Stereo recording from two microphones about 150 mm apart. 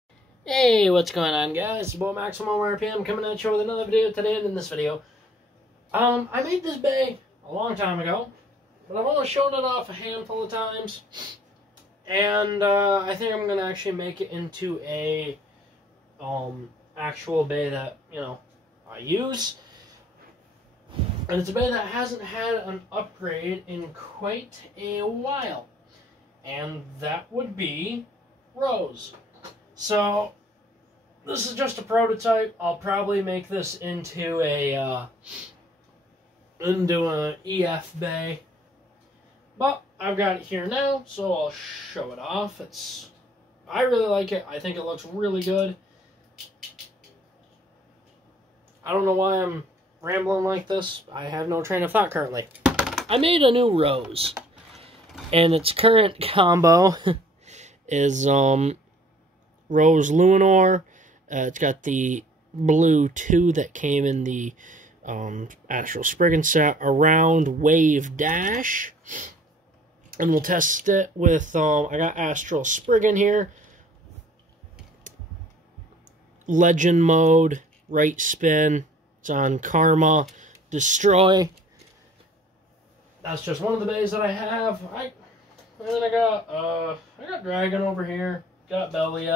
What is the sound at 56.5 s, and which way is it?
Speech, 25° right (ahead or behind).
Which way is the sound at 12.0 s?
30° right (ahead or behind).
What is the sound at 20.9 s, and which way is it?
A woman's voice, 35° right (ahead or behind).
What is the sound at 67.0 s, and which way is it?
Speech, 60° right (ahead or behind).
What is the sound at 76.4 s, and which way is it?
Speech, 60° right (ahead or behind).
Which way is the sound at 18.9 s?
25° right (ahead or behind).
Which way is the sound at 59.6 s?
60° right (ahead or behind).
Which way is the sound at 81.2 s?
30° right (ahead or behind).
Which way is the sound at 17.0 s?
10° right (ahead or behind).